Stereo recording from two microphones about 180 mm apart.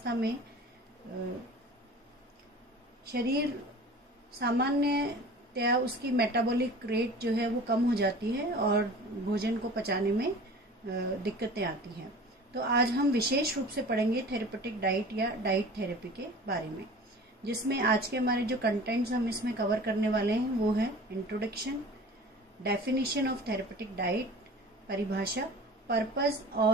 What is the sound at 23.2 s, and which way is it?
A woman's voice, 60° right (ahead or behind).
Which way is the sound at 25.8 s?
60° right (ahead or behind).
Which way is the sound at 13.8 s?
60° right (ahead or behind).